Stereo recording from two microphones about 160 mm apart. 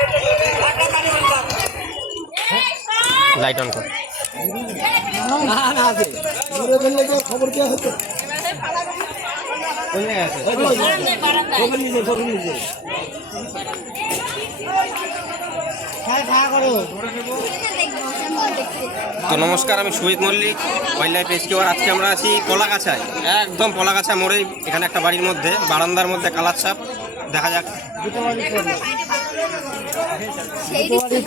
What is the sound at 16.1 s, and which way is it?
Speech, 55° left (ahead or behind).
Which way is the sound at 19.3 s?
25° right (ahead or behind).